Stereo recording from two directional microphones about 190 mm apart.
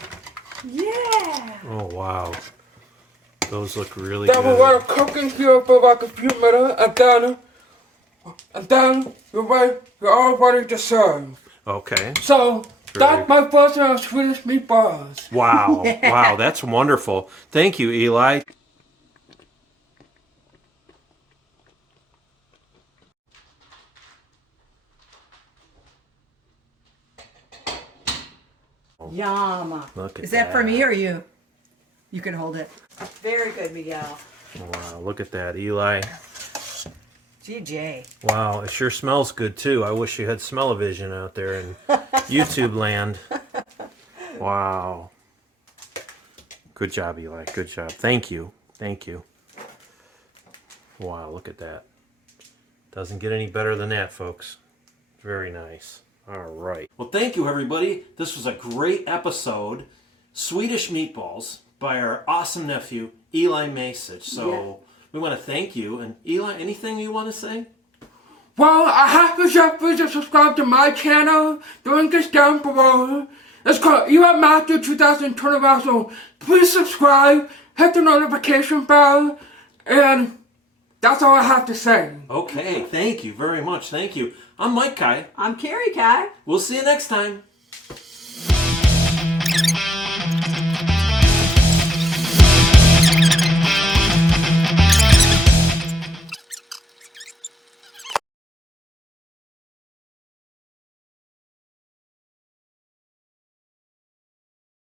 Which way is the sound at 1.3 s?
5° right (ahead or behind).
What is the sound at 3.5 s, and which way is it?
Dishes, 5° right (ahead or behind).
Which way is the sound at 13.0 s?
20° right (ahead or behind).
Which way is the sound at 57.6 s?
25° left (ahead or behind).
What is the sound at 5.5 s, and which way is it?
Speech, 30° right (ahead or behind).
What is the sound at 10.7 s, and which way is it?
Dishes, 15° right (ahead or behind).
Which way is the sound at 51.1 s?
20° right (ahead or behind).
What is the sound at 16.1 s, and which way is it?
Speech, 5° right (ahead or behind).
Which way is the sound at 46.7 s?
20° right (ahead or behind).